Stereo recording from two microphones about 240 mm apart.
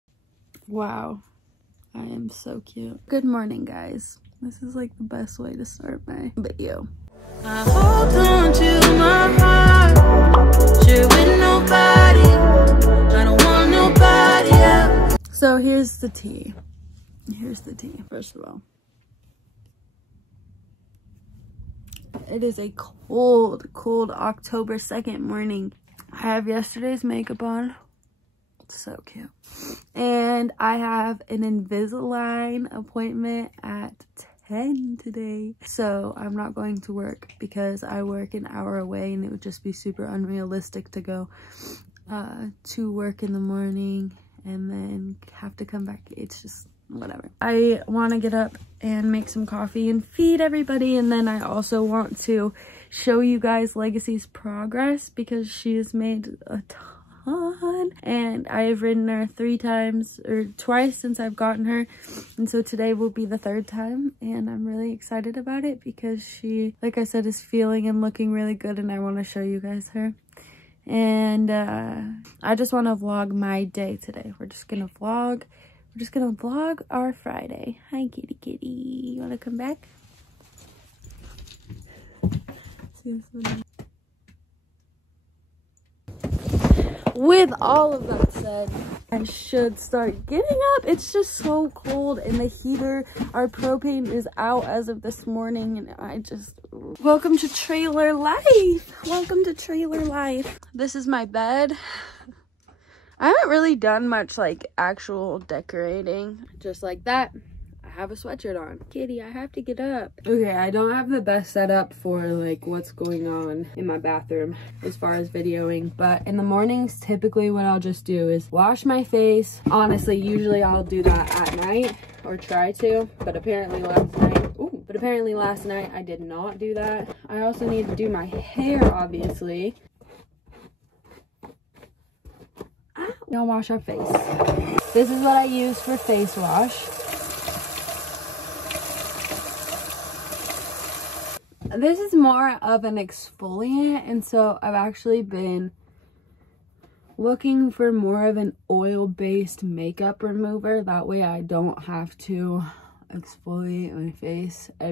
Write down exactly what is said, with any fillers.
Wow, I am so cute. Good morning, guys. This is like the best way to start my video. I hold on to my heart, share with nobody. I don't want nobody else. So here's the tea. Here's the tea. First of all, it is a cold, cold October second morning. I have yesterday's makeup on. So cute. And I have an Invisalign appointment at ten today. So I'm not going to work because I work an hour away and it would just be super unrealistic to go uh, to work in the morning and then have to come back. It's just whatever. I want to get up and make some coffee and feed everybody, and then I also want to show you guys Legacy's progress because she has made a ton, and I have ridden her three times or twice since I've gotten her, and so today will be the third time, and I'm really excited about it because she, like I said, is feeling and looking really good, and I want to show you guys her. And uh I just want to vlog my day today. We're just gonna vlog We're just gonna vlog our Friday. Hi, kitty kitty. You wanna come back? With all of that said, I should start getting up. It's just so cold, and the heater, our propane is out as of this morning, and I just... Welcome to trailer life. Welcome to trailer life. This is my bed. I haven't really done much like actual decorating. Just like that, I have a sweatshirt on. Kitty, I have to get up. Okay, I don't have the best setup for like what's going on in my bathroom as far as videoing, but in the mornings, typically what I'll just do is wash my face. Honestly, usually I'll do that at night or try to, but apparently last night, ooh, but apparently last night I did not do that. I also need to do my hair, obviously. Now wash our face. This is what I use for face wash. This is more of an exfoliant, and so I've actually been looking for more of an oil-based makeup remover. That way I don't have to exfoliate my face every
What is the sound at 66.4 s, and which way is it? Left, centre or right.
Speech, centre.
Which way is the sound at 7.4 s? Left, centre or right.
Centre.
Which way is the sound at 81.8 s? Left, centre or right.
Right.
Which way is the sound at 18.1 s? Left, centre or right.
Right.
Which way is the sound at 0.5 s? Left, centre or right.
Centre.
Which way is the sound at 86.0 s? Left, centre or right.
Centre.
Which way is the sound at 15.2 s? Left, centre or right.
Centre.